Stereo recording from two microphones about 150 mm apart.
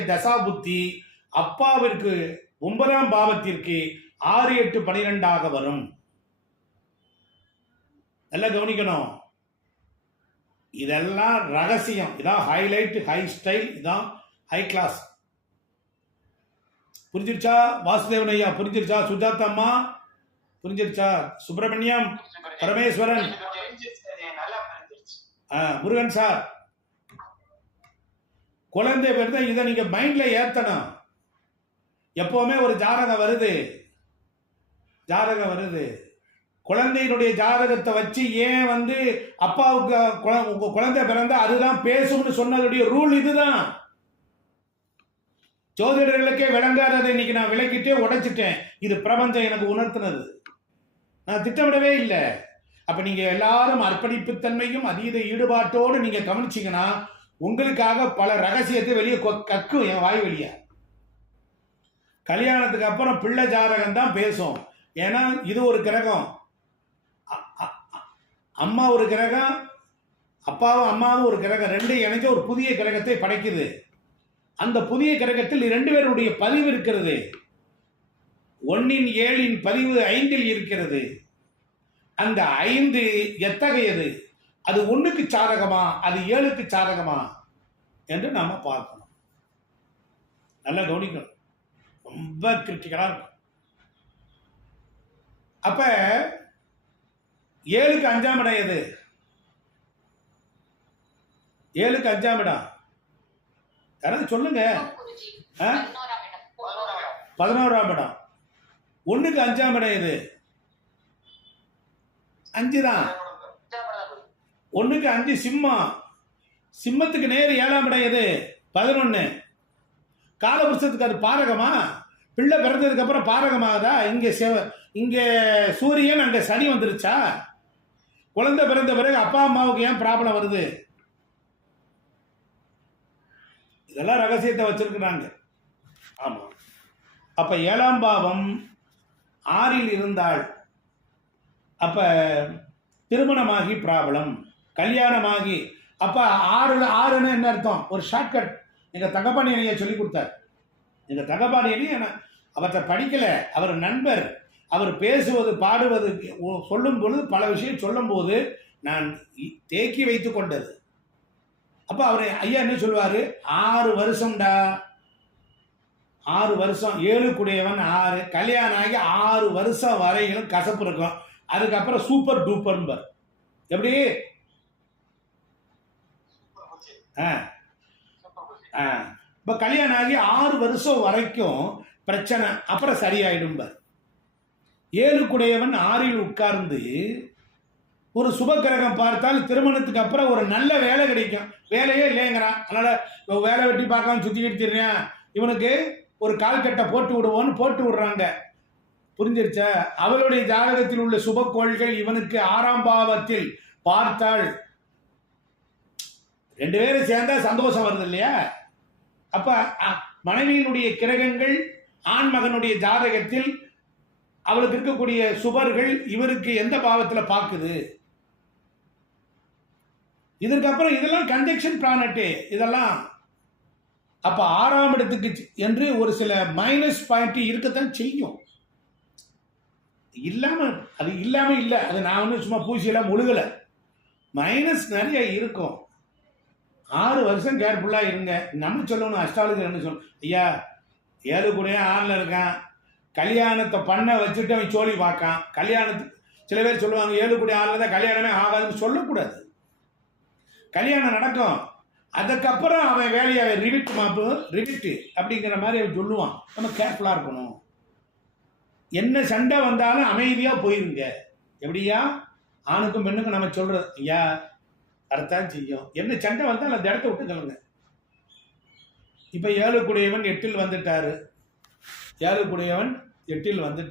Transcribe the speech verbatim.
தசா புத்தி அப்பாவிற்கு ஒன்பதாம் பாவத்திற்கு ஆறு எட்டு பனிரெண்டாக வரும். எல்லாம் கவனிக்கணும். இதெல்லாம் ரகசியம். இதான் ஹைலைட், ஹை ஸ்டைல், இதான் ஹை கிளாஸ். புரிஞ்சிருச்சா வாசுதேவன் ஐயா? புரிஞ்சிருச்சா சுஜாதா அம்மா? புரிஞ்சிருச்சா சுப்பிரமணியம், பரமேஸ்வரன், முருகன் சார்? குழந்தை பிறந்த இதை நீங்க மைண்ட்ல ஏத்தணும். எப்பவுமே ஒரு ஜாதகம் வருது, ஜாதகம் வருது, குழந்தையினுடைய ஜாதகத்தை வச்சு ஏன் வந்து அப்பாவுக்கு உங்க குழந்தை பிறந்த அதுதான் பேசும்னு சொன்னதுடைய ரூல் இதுதான். ஜோதிடர்களுக்கே விளங்காததை இன்னைக்கு நான் விளக்கிட்டே உடைச்சிட்டேன். இது பிரபஞ்சம் எனக்கு உணர்த்தினது, நான் திட்டமிடவே இல்லை. அப்ப நீங்க எல்லாரும் அர்ப்பணிப்பு தன்மையும் அதீத ஈடுபாட்டோடு நீங்க கவனிச்சீங்கன்னா உங்களுக்காக பல ரகசியத்தை வெளியே கக்கும் என் வாய் வெளிய. கல்யாணத்துக்கு அப்புறம் பிள்ளை ஜாதகம் தான் பேசும். ஏன்னா இது ஒரு கிரகம், அம்மா ஒரு கிரகம், அப்பாவும் அம்மாவும் ஒரு கிரகம், ரெண்டு இணைஞ்ச ஒரு புதிய கிரகத்தை படைக்குது. அந்த புதிய கிரகத்தில் இரண்டு பேருடைய பதிவு இருக்கிறது. ஒன்னின் ஏழின் பதிவு ஐந்தில் இருக்கிறது. அந்த ஐந்து எத்தகையது? அது ஒன்றுக்கு சாதகமா, அது ஏழுக்கு சாதகமா என்று நாம பார்க்கணும். நல்லா கவனிக்கணும், ரொம்ப கிரிட்டிக்கலா இருக்கும். அப்ப ஏழுக்கு அஞ்சாம் இடம் எது? ஏழுக்கு அஞ்சாம் இடம் யாராவது சொல்லுங்க. பதினோராம் இடம். ஒண்ணுக்கு அஞ்சாம் இடம் எது? அஞ்சு தான். ஒண்ணுக்கு அஞ்சு சிம்மம். சிம்மத்துக்கு நேர் ஏழாம் இடம் எது? பதினொன்னு. காலபுருஷத்துக்கு அது பாரகமா? பிள்ளை பிறந்ததுக்கு அப்புறம் பாரகமாகதா? இங்க இங்க சூரியன், அங்க சனி வந்துருச்சா? குழந்தை பிறந்த பிறகு அப்பா அம்மாவுக்கு ஏன் ப்ராப்ளம் வருது? இதெல்லாம் ரகசியத்தை வச்சிருக்கிறாங்க. ஆமா. அப்ப ஏழாம் பாவம் ஆறில் இருந்தால் அப்ப திருமணமாகி ப்ராப்ளம், கல்யாணமாகி. அப்ப ஆறுல ஆறுன்னு என்ன அர்த்தம்? ஒரு ஷார்ட்கட் எங்க தங்கப்பாண்டியனைய சொல்லி கொடுத்தார். எங்க தங்கப்பாண்டியனி அவற்றை படிக்கல, அவர் நண்பர். அவர் பேசுவது பாடுவது சொல்லும் பொழுது பல விஷயம் சொல்லும் போது நான் தேக்கி வைத்து கொண்டது. அப்ப அவரு ஐயா என்ன சொல்வாரு? ஆறு வருஷம்டா, ஆறு வருஷம், ஏழு கூடியவன் ஆறு, கல்யாணம் ஆகி ஆறு வருஷம் வரையிலும் கசப்பு இருக்கும். அதுக்கப்புறம் சூப்பர் டூப்பர். எப்படி? இப்ப கல்யாணம் ஆகி ஆறு வருஷம் வரைக்கும் பிரச்சனை, அப்புறம் சரியாயிடும். ஏழு கூடையவன் ஆறில் உட்கார்ந்து ஒரு சுப கிரகம் பார்த்தால் திருமணத்துக்கு அப்புறம் ஒரு நல்ல வேலை கிடைக்கும். வேலையே இல்லைங்கிறான், அதனால வேலை வெட்டி பார்க்காம சுத்தி கிடுத்திடுறான். இவனுக்கு ஒரு கால்கட்டை போட்டு விடுவோன்னு போட்டு விடுறாங்க. புரிஞ்சிருச்சா? அவளுடைய ஜாதகத்தில் உள்ள சுப கோள்கள் இவனுக்கு ஆறாம் பாவத்தில் பார்த்தால் ரெண்டு பேரும் சேர்ந்தா சந்தோஷம் வருது இல்லையா? அப்ப மனைவியினுடைய கிரகங்கள் ஆண் மகனுடைய ஜாதகத்தில் அவளுக்கு இருக்கக்கூடிய சுபர்கள் இவருக்கு எந்த பாவத்தில் பார்க்குது? இதற்கப்புறம் இதெல்லாம் கன்ஜெக்ஷன் பிளானட் இதெல்லாம். அப்ப ஆறாம் இடத்துக்கு என்று ஒரு சில மைனஸ் பாயிண்ட் இருக்கத்தான் செய்யும். இல்லாம அது இல்லாம இல்லை, அது நான் வந்து சும்மா பூசியெல்லாம் முழுகல. மைனஸ் நிறைய இருக்கும். ஆறு வருஷம் கேர்ஃபுல்லா இருங்க. நம்ம சொல்லணும் அஸ்ட்ராலஜர் என்ன சொல்லணும்? ஐயா ஏழு கூட ஆறுல இருக்கான், கல்யாணத்தை பண்ண வச்சுட்டு அவன் சோழி பார்க்கான். கல்யாணத்துக்கு சில பேர் சொல்லுவாங்க ஏழு கூட ஆறுல தான் கல்யாணமே ஆகாதுன்னு சொல்லக்கூடாது. கல்யாணம் நடக்கும், அதுக்கப்புறம் அவன் வேலையை ரிவிட் மாப்பு ரிவிட்டு அப்படிங்கிற மாதிரி அவன் சொல்லுவான். நம்ம கேர்ஃபுல்லா இருக்கணும். என்ன சண்டை வந்தாலும் அமைதியா போயிருங்க. எப்படியா? ஆணுக்கும் பெண்ணுக்கும் நம்ம சொல்றது ஐயா அர்த்தான் செய்யும். என்ன சண்டை வந்தாலும் அந்த இடத்த விட்டு சொல்லுங்க. இப்ப ஏழு கூடியவன் எட்டில் வந்துட்டாரு. ஏழு கூடியவன் எட்டில் வந்து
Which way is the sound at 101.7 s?
55° left (ahead or behind).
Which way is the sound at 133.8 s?
55° left (ahead or behind).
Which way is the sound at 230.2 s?
50° left (ahead or behind).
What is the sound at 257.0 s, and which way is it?
Speech, 55° left (ahead or behind).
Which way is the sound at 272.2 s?
45° left (ahead or behind).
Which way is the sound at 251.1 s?
55° left (ahead or behind).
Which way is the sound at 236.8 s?
45° left (ahead or behind).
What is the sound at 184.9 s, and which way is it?
A man's voice, 50° left (ahead or behind).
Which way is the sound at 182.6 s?
55° left (ahead or behind).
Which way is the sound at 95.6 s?
55° left (ahead or behind).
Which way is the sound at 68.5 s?
55° left (ahead or behind).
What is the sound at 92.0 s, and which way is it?
A man's voice, 55° left (ahead or behind).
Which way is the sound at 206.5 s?
50° left (ahead or behind).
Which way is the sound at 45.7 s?
55° left (ahead or behind).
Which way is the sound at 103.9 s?
55° left (ahead or behind).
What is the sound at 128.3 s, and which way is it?
A man's voice, 50° left (ahead or behind).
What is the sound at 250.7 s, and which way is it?
A man's voice, 55° left (ahead or behind).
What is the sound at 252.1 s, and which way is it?
Speech, 55° left (ahead or behind).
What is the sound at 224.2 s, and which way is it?
A man's voice, 45° left (ahead or behind).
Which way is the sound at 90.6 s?
55° left (ahead or behind).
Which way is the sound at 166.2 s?
50° left (ahead or behind).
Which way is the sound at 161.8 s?
50° left (ahead or behind).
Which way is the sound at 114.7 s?
50° left (ahead or behind).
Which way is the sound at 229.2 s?
60° left (ahead or behind).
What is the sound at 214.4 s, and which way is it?
A man's voice, 50° left (ahead or behind).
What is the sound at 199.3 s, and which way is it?
A man's voice, 45° left (ahead or behind).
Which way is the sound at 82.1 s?
55° left (ahead or behind).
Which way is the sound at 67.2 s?
60° left (ahead or behind).